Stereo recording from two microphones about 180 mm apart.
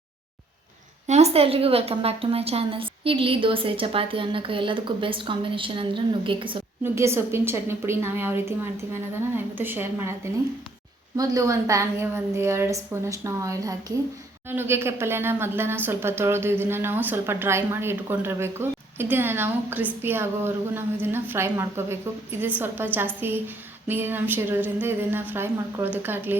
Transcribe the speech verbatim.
ನಮಸ್ತೆ ಎಲ್ರಿಗೂ, welcome back to my channel. Idli, dosa, chapati, ಅನ್ನಕ್ಕೆ ಎಲ್ಲದಕ್ಕೂ ಬೆಸ್ಟ್ ಕಾಂಬಿನೇಷನ್ ಅಂದರೆ ನುಗ್ಗೆ ಸೊಪ್ಪು ನುಗ್ಗೆ ಸೊಪ್ಪಿನ ಚಟ್ನಿ ಪುಡಿ ನಾವು ಯಾವ ರೀತಿ ಮಾಡ್ತೀವಿ ಅನ್ನೋದನ್ನು ನಾನು ಇವತ್ತು ಶೇರ್ ಮಾಡತ್ತೀನಿ. ಮೊದಲು ಒಂದು ಪ್ಯಾನ್ಗೆ ಒಂದು ಎರಡು ಸ್ಪೂನಷ್ಟು ನಾವು ಆಯಿಲ್ ಹಾಕಿ, ನುಗ್ಗೆಕಾಯಿ ಪಲ್ಯನ ಮೊದಲನ ಸ್ವಲ್ಪ ತೊಳೆದು ಇದನ್ನು ನಾವು ಸ್ವಲ್ಪ ಡ್ರೈ ಮಾಡಿ ಇಟ್ಕೊಂಡಿರಬೇಕು. ಇದನ್ನು ನಾವು ಕ್ರಿಸ್ಪಿ ಆಗೋವರೆಗೂ ನಾವು ಇದನ್ನು ಫ್ರೈ ಮಾಡ್ಕೋಬೇಕು. ಇದು ಸ್ವಲ್ಪ ಜಾಸ್ತಿ ನೀರಿನ ಅಂಶ ಇರೋದ್ರಿಂದ ಇದನ್ನು ಫ್ರೈ ಮಾಡ್ಕೊಳ್ಳೋದಕ್ಕೆ ಆಗಲಿ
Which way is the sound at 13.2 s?
15° right (ahead or behind).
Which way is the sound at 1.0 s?
35° right (ahead or behind).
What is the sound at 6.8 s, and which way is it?
A woman's voice, 15° right (ahead or behind).